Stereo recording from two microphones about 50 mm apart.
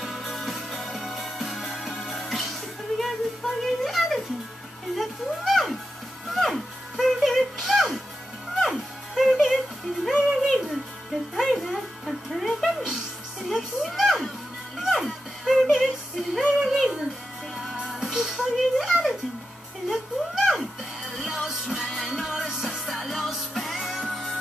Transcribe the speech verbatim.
Regarde pas regarde. Exactement. Ah, regarde. Ah, regarde. It's very good. It's very good. It's very good. Exactement. Ah, regarde. It's very good. It's very good. Exactement.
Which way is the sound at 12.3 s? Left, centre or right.
Centre.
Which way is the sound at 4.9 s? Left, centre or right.
Centre.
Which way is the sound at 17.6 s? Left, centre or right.
Centre.